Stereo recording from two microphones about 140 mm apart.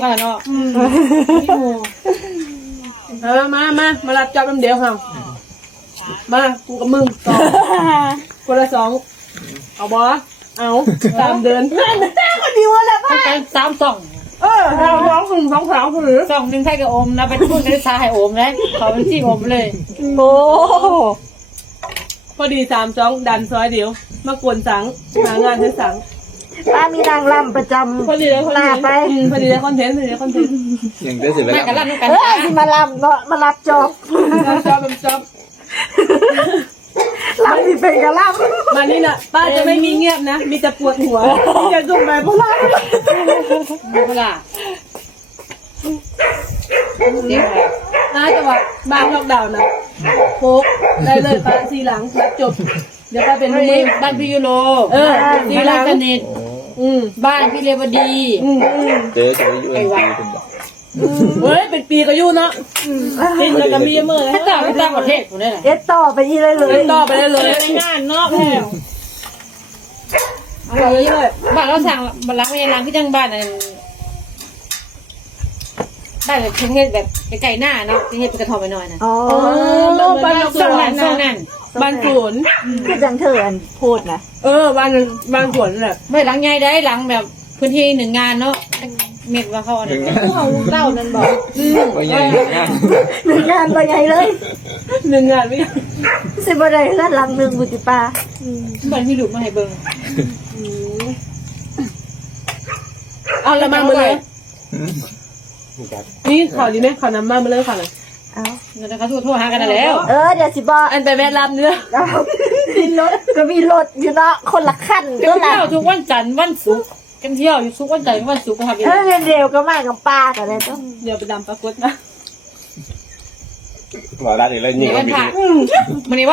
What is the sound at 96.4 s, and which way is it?
A woman's voice, 10° left (ahead or behind).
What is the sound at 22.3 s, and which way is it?
Speech, 5° right (ahead or behind).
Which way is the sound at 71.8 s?
5° right (ahead or behind).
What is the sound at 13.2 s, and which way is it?
Speech, 5° right (ahead or behind).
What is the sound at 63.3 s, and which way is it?
A woman's voice, 15° left (ahead or behind).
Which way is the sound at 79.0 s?
Centre (ahead or behind).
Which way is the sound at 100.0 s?
30° left (ahead or behind).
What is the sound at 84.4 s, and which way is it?
Speech, 15° right (ahead or behind).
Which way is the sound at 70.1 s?
65° left (ahead or behind).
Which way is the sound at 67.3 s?
15° left (ahead or behind).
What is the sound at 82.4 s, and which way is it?
Speech, 50° left (ahead or behind).